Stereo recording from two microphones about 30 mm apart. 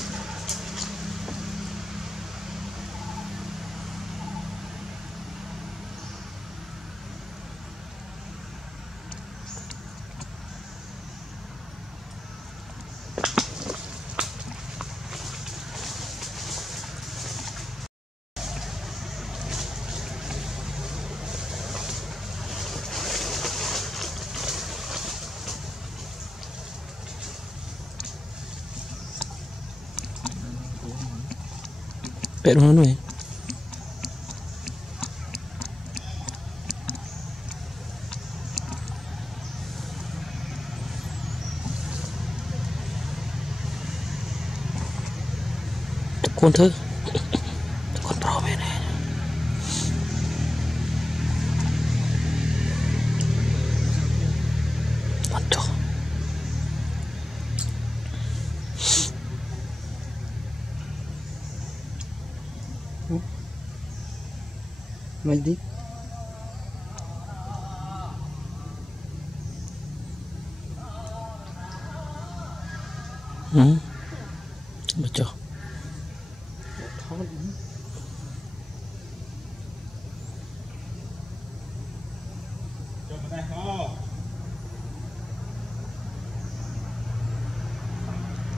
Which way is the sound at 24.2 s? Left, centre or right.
Centre.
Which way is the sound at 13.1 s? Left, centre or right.
Centre.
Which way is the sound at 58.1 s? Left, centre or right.
Centre.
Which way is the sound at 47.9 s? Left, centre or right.
Centre.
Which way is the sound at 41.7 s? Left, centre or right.
Right.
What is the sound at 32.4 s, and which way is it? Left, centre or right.
Speech, centre.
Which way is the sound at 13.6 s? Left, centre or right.
Right.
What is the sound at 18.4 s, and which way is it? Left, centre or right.
Vehicle, centre.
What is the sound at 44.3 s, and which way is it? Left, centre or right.
Vehicle, centre.